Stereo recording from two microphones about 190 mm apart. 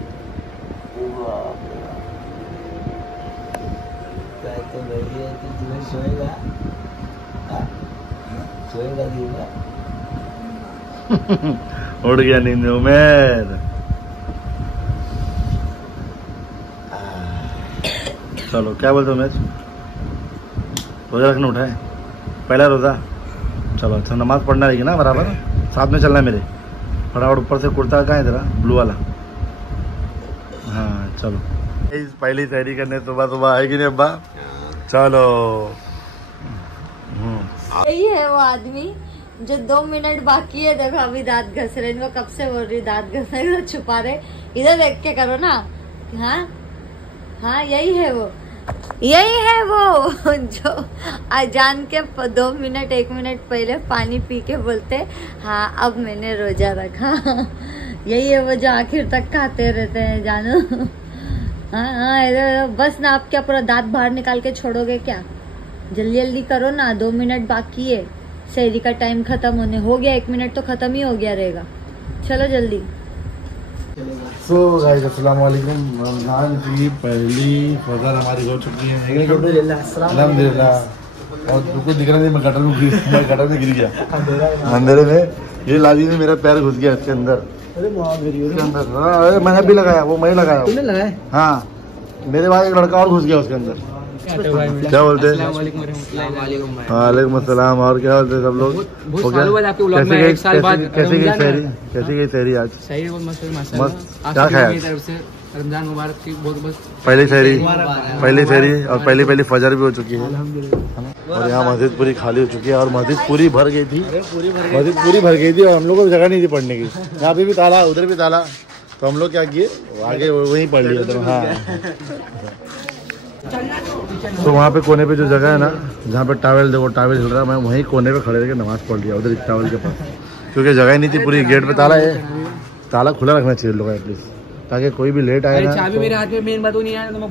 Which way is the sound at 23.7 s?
10° left (ahead or behind).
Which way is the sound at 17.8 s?
Centre (ahead or behind).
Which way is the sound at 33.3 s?
20° left (ahead or behind).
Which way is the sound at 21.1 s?
10° left (ahead or behind).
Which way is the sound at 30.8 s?
10° left (ahead or behind).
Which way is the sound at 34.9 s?
5° left (ahead or behind).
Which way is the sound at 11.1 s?
5° left (ahead or behind).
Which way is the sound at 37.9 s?
35° left (ahead or behind).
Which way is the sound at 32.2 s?
5° left (ahead or behind).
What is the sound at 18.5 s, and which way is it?
Speech, 10° left (ahead or behind).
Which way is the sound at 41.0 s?
10° left (ahead or behind).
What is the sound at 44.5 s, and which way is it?
A woman's voice, 25° left (ahead or behind).